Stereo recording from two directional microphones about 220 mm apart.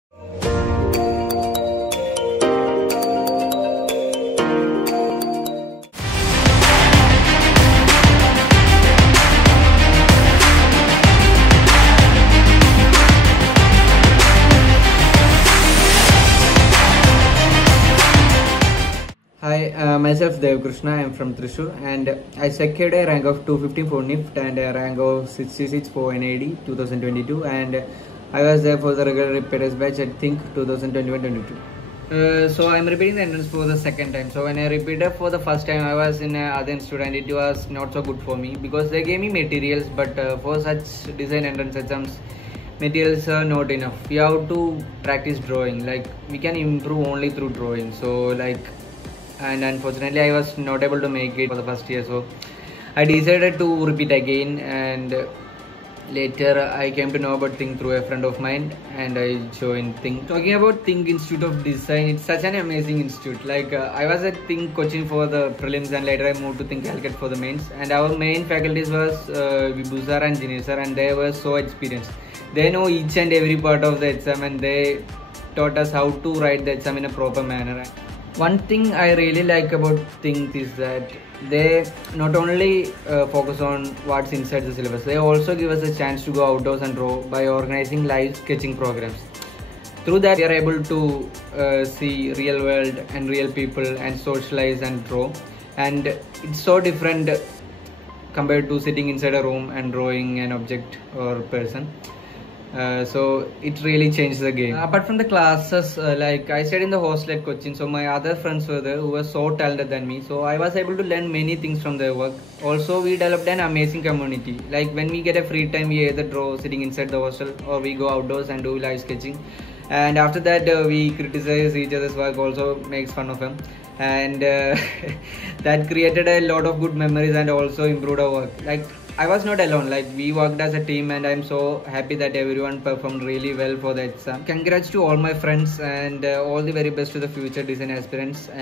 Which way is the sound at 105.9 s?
Centre (ahead or behind).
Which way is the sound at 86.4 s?
20° right (ahead or behind).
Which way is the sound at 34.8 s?
Centre (ahead or behind).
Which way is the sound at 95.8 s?
Centre (ahead or behind).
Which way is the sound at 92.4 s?
Centre (ahead or behind).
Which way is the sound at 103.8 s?
Centre (ahead or behind).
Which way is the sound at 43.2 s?
10° right (ahead or behind).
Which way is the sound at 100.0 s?
Centre (ahead or behind).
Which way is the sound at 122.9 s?
Centre (ahead or behind).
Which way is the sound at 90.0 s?
Centre (ahead or behind).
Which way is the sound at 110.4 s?
10° right (ahead or behind).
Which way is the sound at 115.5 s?
Centre (ahead or behind).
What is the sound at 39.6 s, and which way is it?
Speech, centre (ahead or behind).